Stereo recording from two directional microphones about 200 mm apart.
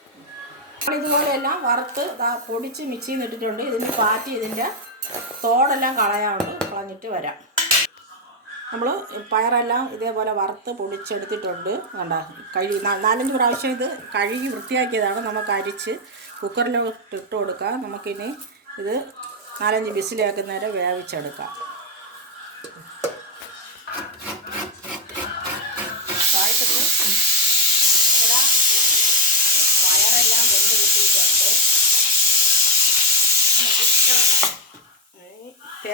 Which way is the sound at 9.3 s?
50° right (ahead or behind).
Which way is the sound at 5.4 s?
45° right (ahead or behind).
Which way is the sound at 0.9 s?
50° right (ahead or behind).